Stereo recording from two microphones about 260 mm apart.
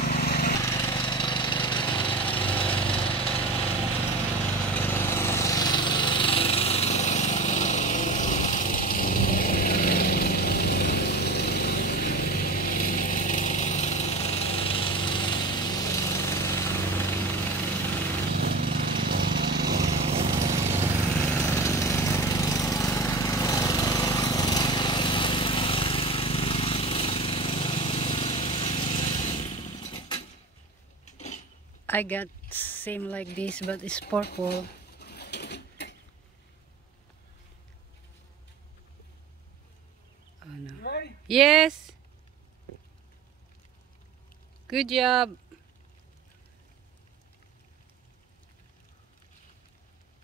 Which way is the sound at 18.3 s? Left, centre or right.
Right.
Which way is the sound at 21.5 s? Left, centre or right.
Centre.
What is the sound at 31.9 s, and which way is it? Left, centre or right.
Speech, centre.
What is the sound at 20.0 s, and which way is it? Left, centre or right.
Lawn mower, right.